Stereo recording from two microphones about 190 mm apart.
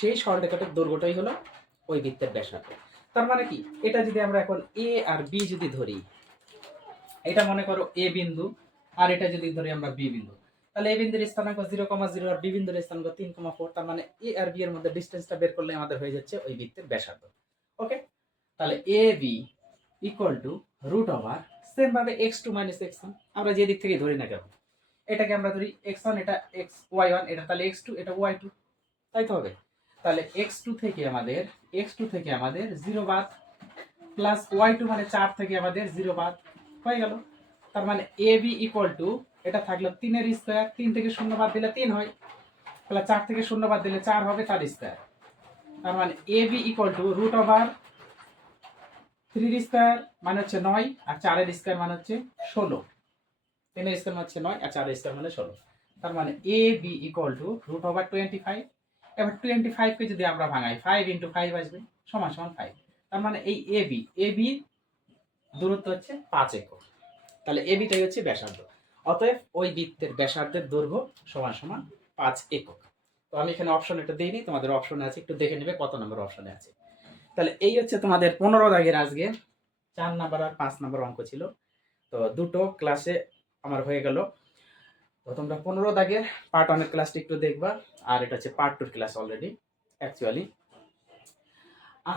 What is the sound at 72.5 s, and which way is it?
Speech, 35° right (ahead or behind).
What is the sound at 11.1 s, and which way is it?
Speech, 10° right (ahead or behind).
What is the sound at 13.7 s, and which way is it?
Speech, 25° right (ahead or behind).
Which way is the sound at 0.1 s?
25° right (ahead or behind).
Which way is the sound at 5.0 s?
25° right (ahead or behind).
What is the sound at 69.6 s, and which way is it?
Speech, 25° right (ahead or behind).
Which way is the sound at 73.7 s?
35° right (ahead or behind).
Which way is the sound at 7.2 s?
10° right (ahead or behind).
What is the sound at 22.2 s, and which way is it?
Speech, 20° right (ahead or behind).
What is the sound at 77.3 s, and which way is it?
Speech, 10° right (ahead or behind).